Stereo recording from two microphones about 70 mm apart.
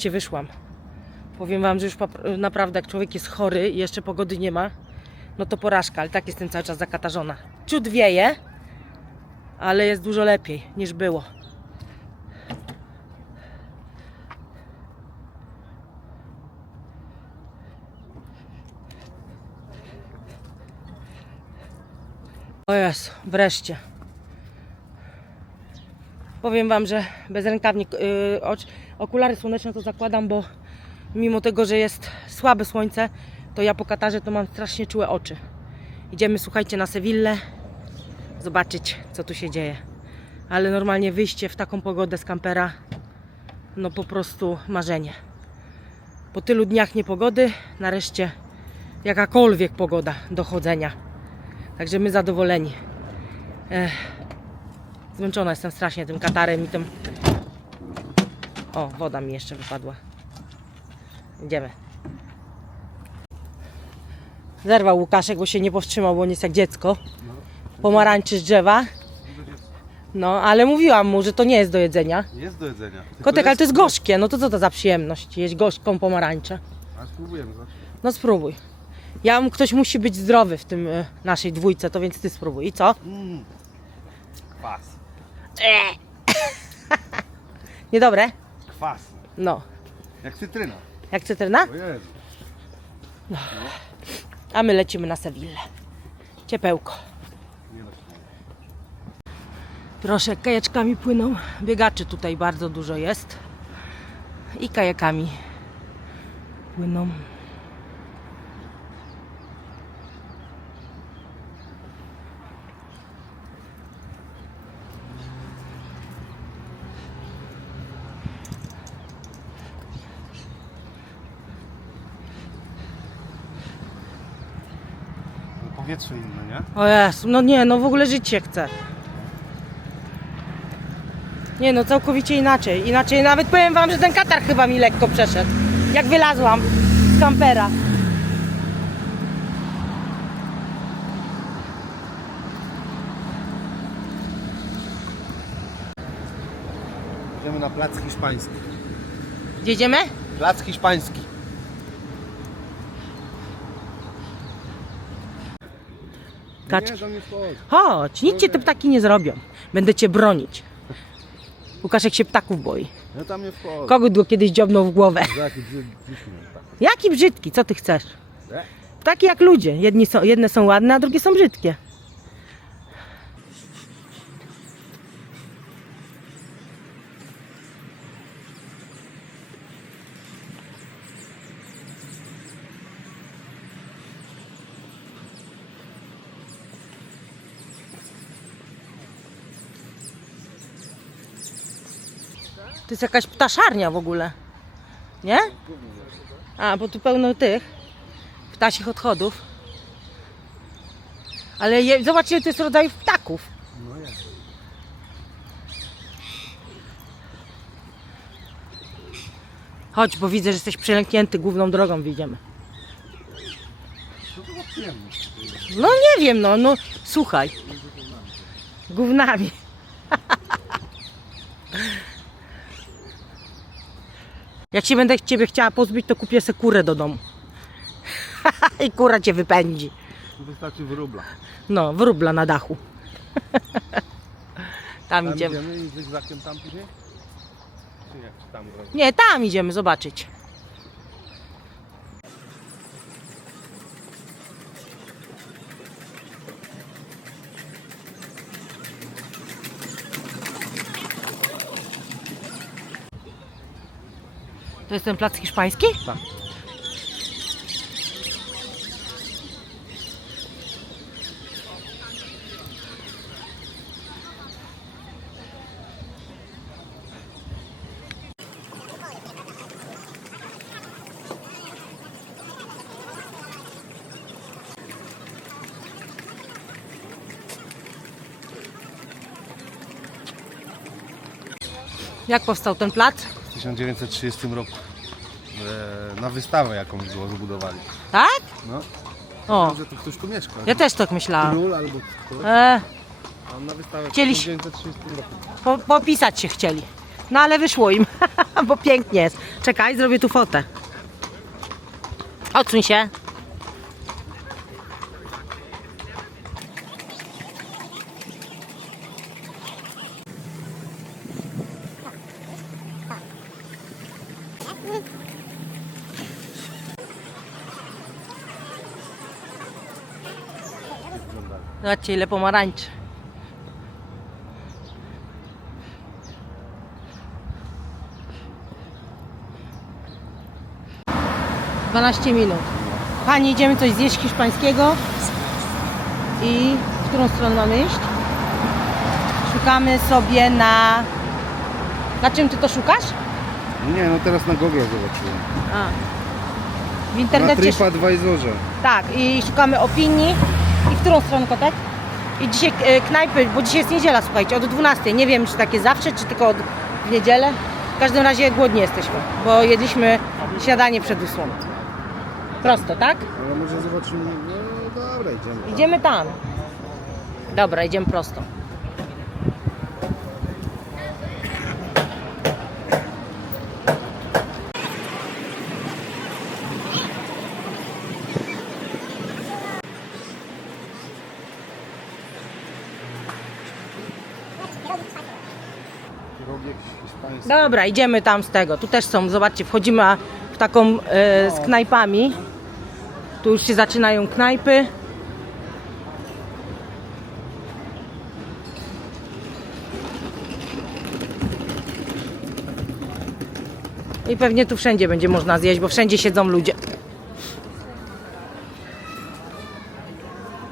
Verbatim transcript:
Wyszłam. Powiem wam, że już naprawdę jak człowiek jest chory i jeszcze pogody nie ma, no to porażka, ale tak jestem cały czas zakatarzona. Ciut wieje, ale jest dużo lepiej niż było. O Jezu, wreszcie. Powiem wam, że bez rękawnik, yy, okulary słoneczne to zakładam, bo mimo tego, że jest słabe słońce, to ja po katarze to mam strasznie czułe oczy. Idziemy, słuchajcie, na Sewillę zobaczyć, co tu się dzieje. Ale normalnie wyjście w taką pogodę z kampera, no po prostu marzenie. Po tylu dniach niepogody, nareszcie jakakolwiek pogoda do chodzenia. Także my zadowoleni. Ech. Zmęczona jestem strasznie tym katarem i tym... O, woda mi jeszcze wypadła. Idziemy. Zerwał Łukaszek, bo się nie powstrzymał, bo on jest jak dziecko. Pomarańczy z drzewa. No, ale mówiłam mu, że to nie jest do jedzenia. Jest do jedzenia. Kotek, ale to jest gorzkie. No to co to za przyjemność, jeść gorzką pomarańczę? A spróbujemy zawsze. No spróbuj. Ja, ktoś musi być zdrowy w tym y, naszej dwójce, to więc ty spróbuj. I co? Mm. Kwas. Eee. Niedobre? Kwas. No. Jak cytryna. Jak cytryna? O Jezu. No. No. A my lecimy na Sewillę. Ciepełko. Proszę, kajaczkami płyną. Biegaczy tutaj bardzo dużo jest. I kajakami płyną. Powietrze inne, nie? O Jezu, no nie, no w ogóle żyć się chce. Nie no, całkowicie inaczej. Inaczej nawet powiem wam, że ten katar chyba mi lekko przeszedł. Jak wylazłam z kampera. Idziemy na plac hiszpański. Gdzie idziemy? Plac hiszpański. Kaczki. Chodź, nic cię te ptaki nie zrobią. Będę cię bronić. Łukaszek się ptaków boi. No tam nie wchodzi. Kogut go kiedyś dziobnął w głowę. Jaki brzydki. Jaki brzydki? Co ty chcesz? Ptaki jak ludzie. Jedni są, jedne są ładne, a drugie są brzydkie. To jest jakaś ptaszarnia w ogóle, nie? A, bo tu pełno tych ptasich odchodów. Ale je, zobaczcie, to jest rodzaj ptaków. Chodź, bo widzę, że jesteś przelęknięty, główną drogą wyjdziemy. No nie wiem, no, no słuchaj. Gównami. Jak się będę ciebie chciała pozbyć, to kupię sobie kurę do domu. I kura cię wypędzi. Wystarczy wróbla. No, wróbla na dachu. Tam, tam idziemy. idziemy i z Zakiem tam później? Czy nie? Czy tam nie, tam idziemy zobaczyć. To jest ten plac hiszpański? Tak. Jak powstał ten plac? W tysiąc dziewięćset trzydziestym roku. E, na wystawę jakąś było zbudowali. Tak? No. O. Że to ktoś tu mieszka. Ja też tak myślałam. Król albo kto. E. A na wystawę w tysiąc dziewięćset trzydziestym roku. Po, popisać się chcieli. No ale wyszło im, bo pięknie jest. Czekaj, zrobię tu fotę. Odsuń się. Zobaczcie, ile pomarańczy. dwanaście minut. Pani, idziemy coś zjeść hiszpańskiego. I w którą stronę mamy iść? Szukamy sobie na... Na czym ty to szukasz? Nie, no teraz na Google zobaczyłem. A. W internecie... Na TripAdvisorze. Tak, i szukamy opinii. I w którą stronę, kotek? I dzisiaj e, knajpy, bo dzisiaj jest niedziela, słuchajcie, od dwunastej. Nie wiem, czy takie zawsze, czy tylko od, w niedzielę. W każdym razie głodni jesteśmy, bo jedliśmy śniadanie przed ósmą. Prosto, tak? Ale może zobaczymy. No dobra, idziemy. Idziemy tam. Dobra, idziemy prosto. Dobra, idziemy tam z tego. Tu też są, zobaczcie, wchodzimy w taką e, z knajpami. Tu już się zaczynają knajpy. I pewnie tu wszędzie będzie można zjeść, bo wszędzie siedzą ludzie.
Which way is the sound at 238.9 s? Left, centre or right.
Centre.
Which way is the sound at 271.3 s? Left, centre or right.
Left.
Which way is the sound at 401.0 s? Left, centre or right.
Right.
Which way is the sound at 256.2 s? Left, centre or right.
Centre.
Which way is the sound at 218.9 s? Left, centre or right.
Right.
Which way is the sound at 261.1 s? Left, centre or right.
Left.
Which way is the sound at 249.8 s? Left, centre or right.
Centre.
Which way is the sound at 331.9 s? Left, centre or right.
Centre.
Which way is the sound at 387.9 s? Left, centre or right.
Centre.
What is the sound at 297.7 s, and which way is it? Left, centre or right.
Speech, left.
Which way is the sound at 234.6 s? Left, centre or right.
Right.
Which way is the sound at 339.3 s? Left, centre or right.
Left.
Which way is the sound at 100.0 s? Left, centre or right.
Centre.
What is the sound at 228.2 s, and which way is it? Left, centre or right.
Speech, centre.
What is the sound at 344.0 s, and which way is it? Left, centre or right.
Speech, centre.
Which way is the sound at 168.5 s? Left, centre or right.
Right.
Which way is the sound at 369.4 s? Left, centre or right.
Centre.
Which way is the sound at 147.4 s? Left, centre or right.
Left.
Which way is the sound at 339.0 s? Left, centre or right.
Centre.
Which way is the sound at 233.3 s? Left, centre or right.
Centre.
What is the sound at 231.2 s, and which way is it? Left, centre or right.
Speech, centre.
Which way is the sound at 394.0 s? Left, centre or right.
Left.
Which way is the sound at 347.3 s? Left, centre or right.
Centre.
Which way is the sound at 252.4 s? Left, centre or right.
Centre.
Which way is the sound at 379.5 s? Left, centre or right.
Centre.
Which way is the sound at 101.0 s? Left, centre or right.
Left.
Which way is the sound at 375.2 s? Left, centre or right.
Centre.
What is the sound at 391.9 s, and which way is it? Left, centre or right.
Speech, right.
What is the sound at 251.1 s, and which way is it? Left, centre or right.
Sewing machine, left.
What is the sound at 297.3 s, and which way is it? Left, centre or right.
Speech, centre.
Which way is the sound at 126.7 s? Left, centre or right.
Centre.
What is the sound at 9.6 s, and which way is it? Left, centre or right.
Speech, centre.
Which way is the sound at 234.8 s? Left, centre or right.
Centre.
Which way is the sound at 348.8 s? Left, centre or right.
Centre.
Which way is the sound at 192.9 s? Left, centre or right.
Centre.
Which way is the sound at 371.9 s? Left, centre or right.
Right.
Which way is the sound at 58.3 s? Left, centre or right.
Centre.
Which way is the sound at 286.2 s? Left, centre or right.
Centre.